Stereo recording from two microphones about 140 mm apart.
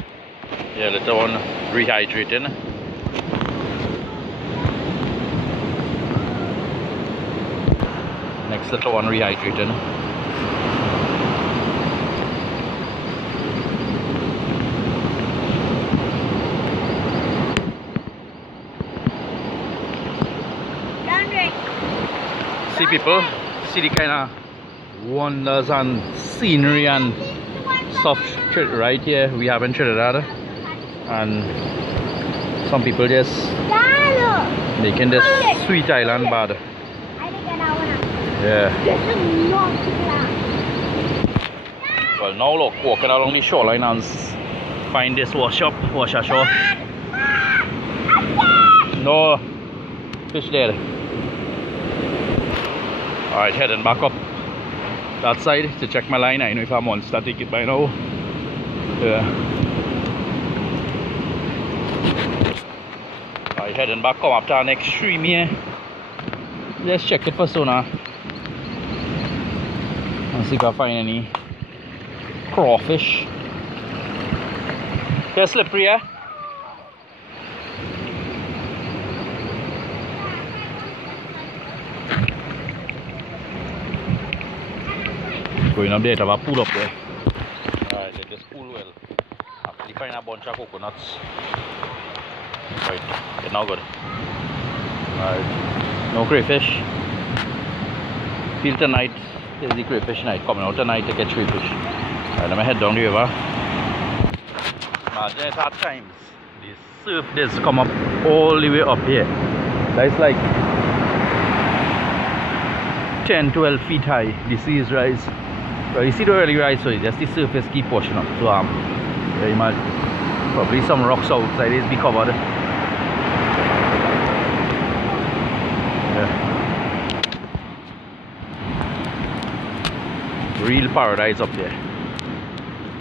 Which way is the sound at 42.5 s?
40° right (ahead or behind).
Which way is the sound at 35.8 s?
5° left (ahead or behind).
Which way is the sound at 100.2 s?
Centre (ahead or behind).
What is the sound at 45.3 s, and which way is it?
Speech, centre (ahead or behind).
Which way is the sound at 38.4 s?
10° right (ahead or behind).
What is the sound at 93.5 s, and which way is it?
Speech, 5° left (ahead or behind).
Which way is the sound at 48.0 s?
15° right (ahead or behind).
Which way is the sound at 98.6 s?
5° left (ahead or behind).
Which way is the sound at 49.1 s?
20° left (ahead or behind).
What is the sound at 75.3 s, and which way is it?
Speech, 80° right.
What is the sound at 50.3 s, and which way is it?
Speech, 40° left (ahead or behind).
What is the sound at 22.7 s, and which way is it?
Speech, 90° left.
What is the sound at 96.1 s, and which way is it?
Speech, 5° left (ahead or behind).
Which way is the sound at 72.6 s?
30° left (ahead or behind).